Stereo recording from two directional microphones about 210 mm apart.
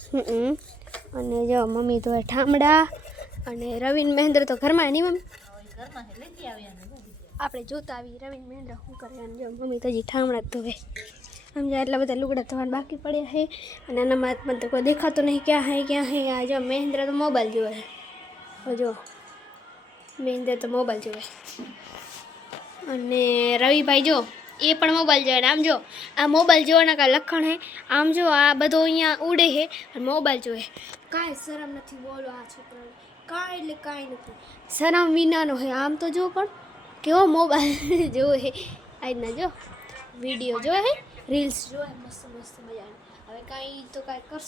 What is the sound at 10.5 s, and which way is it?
A woman's voice, 5° left (ahead or behind).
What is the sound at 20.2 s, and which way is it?
A woman's voice, 10° left (ahead or behind).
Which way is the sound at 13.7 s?
10° left (ahead or behind).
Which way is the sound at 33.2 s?
Centre (ahead or behind).